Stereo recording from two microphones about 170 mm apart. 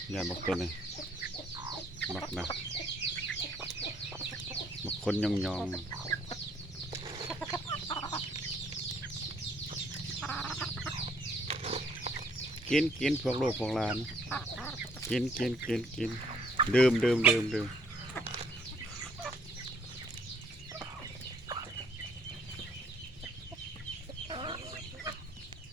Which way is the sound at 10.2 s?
5° left (ahead or behind).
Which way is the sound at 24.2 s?
30° right (ahead or behind).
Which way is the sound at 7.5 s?
30° left (ahead or behind).